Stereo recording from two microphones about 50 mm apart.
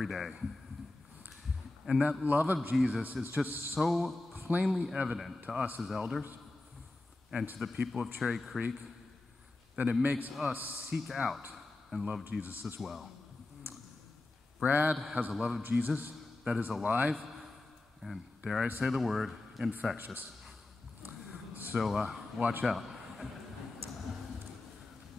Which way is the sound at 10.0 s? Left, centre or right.
Right.